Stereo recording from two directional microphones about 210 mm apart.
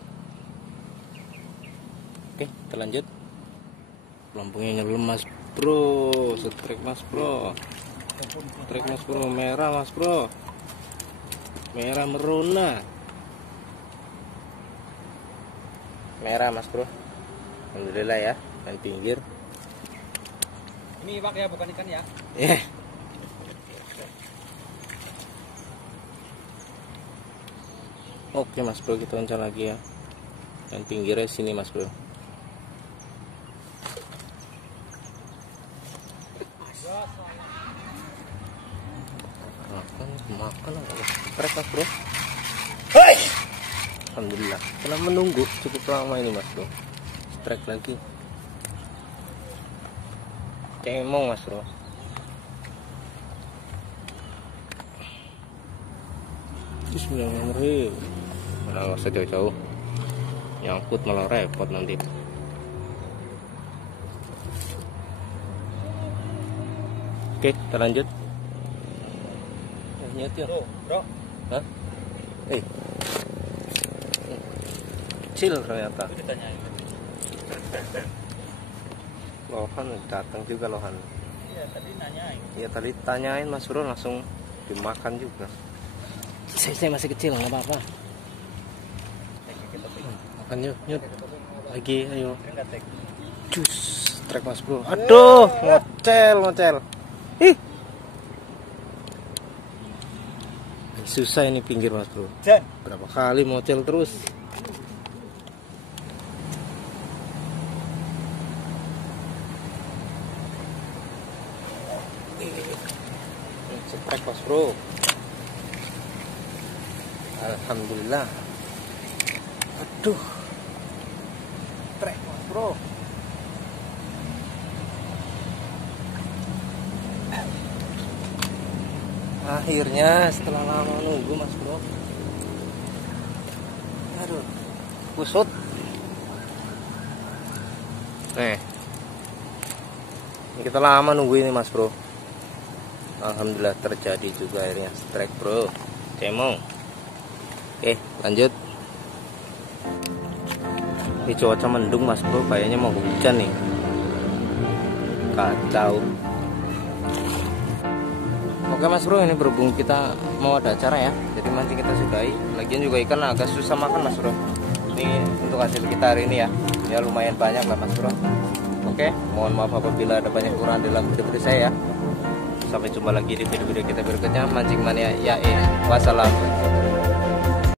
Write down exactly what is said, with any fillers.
Oke, kita lanjut. Lampunya belum mas bro, setrek mas bro, setrek mas bro, merah mas bro, merah merona, merah mas bro. Alhamdulillah ya, dan pinggir. Ini Pak ya, bukan ikan ya? Yeah. Oke mas bro, kita loncat lagi ya. Dan pinggirnya sini mas bro. Makan, makan trek mas bro. Hai. Alhamdulillah, setelah menunggu cukup lama ini mas bro, trek lagi. Cemong mas bro. Bismillahirrahmanirrahim. Nah, nggak usah jauh-jauh, nyangkut malah repot nanti. Oke, kita lanjut. Nyet ya, bro. Hah? Eh, kecil ternyata. Lohan datang juga lohan. Iya tadi nanyain. Iya tadi tanyain mas bro, langsung dimakan juga. Saya masih kecil nggak apa-apa. Makan yuk, yuk. Lagi, ayo. Cus, trek mas bro. Aduh, ngocel, ngocel. Ih. Susah ini pinggir mas bro. Berapa kali ngocel terus. Trek mas bro. Alhamdulillah. Aduh, trek mas bro. Akhirnya setelah lama nunggu mas bro. Aduh, kusut. Nih, ini kita lama nunggu ini mas bro. Alhamdulillah terjadi juga akhirnya strike bro. Cemong. Oke, lanjut. Ini cuaca mendung mas bro, kayaknya mau hujan nih. Kacau. Oke mas bro, ini berhubung kita mau ada acara ya, jadi mancing kita sudahi. Lagian juga ikan agak susah makan mas bro. Ini untuk hasil kita hari ini ya, ya lumayan banyak lah mas bro. Oke, mohon maaf apabila ada banyak kurang dalam video-video saya ya. Sampai jumpa lagi di video-video kita berikutnya. Mancing mania ya eh. Wassalam.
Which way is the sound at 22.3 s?
35° left (ahead or behind).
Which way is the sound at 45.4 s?
45° left (ahead or behind).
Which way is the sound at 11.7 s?
35° left (ahead or behind).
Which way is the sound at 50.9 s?
Centre (ahead or behind).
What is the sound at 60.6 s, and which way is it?
Speech, 40° left (ahead or behind).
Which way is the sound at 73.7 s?
40° left (ahead or behind).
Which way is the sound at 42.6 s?
40° left (ahead or behind).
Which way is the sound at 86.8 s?
50° left (ahead or behind).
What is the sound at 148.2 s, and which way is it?
Speech, 25° left (ahead or behind).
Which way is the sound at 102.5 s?
40° left (ahead or behind).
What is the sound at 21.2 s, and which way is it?
Speech, 55° left (ahead or behind).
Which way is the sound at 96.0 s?
15° right (ahead or behind).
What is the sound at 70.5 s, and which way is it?
Speech, 45° left (ahead or behind).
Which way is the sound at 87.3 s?
30° left (ahead or behind).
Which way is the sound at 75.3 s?
Centre (ahead or behind).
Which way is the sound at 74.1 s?
45° left (ahead or behind).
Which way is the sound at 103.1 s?
20° left (ahead or behind).